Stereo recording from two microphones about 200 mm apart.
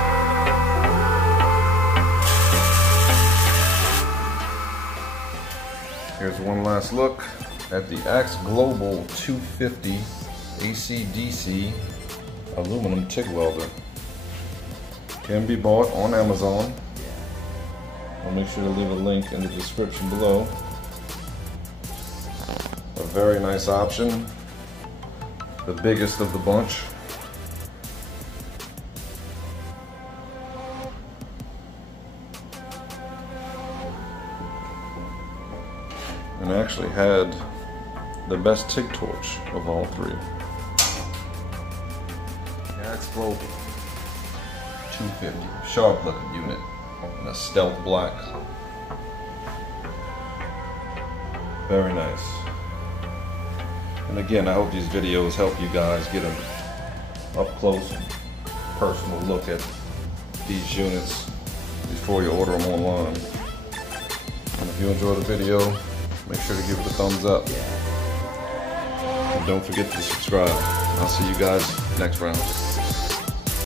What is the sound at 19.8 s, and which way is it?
Speech, 30° right (ahead or behind).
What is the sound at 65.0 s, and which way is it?
Speech, centre (ahead or behind).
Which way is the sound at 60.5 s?
Centre (ahead or behind).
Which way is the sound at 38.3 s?
5° left (ahead or behind).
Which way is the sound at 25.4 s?
5° left (ahead or behind).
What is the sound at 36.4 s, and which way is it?
Speech, 5° left (ahead or behind).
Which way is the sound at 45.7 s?
10° left (ahead or behind).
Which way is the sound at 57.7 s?
15° right (ahead or behind).